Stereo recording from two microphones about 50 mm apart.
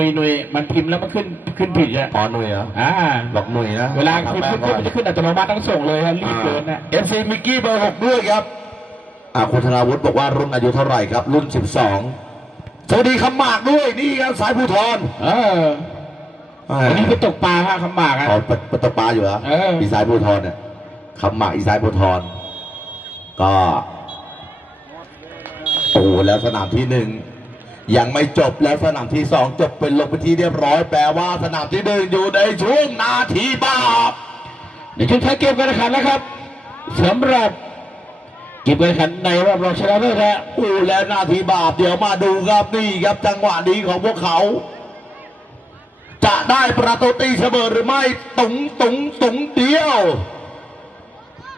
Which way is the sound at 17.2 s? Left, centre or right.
Centre.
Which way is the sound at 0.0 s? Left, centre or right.
Right.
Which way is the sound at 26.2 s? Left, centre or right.
Left.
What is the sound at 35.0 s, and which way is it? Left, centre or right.
A man's voice, centre.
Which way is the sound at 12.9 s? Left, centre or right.
Centre.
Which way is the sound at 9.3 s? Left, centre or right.
Left.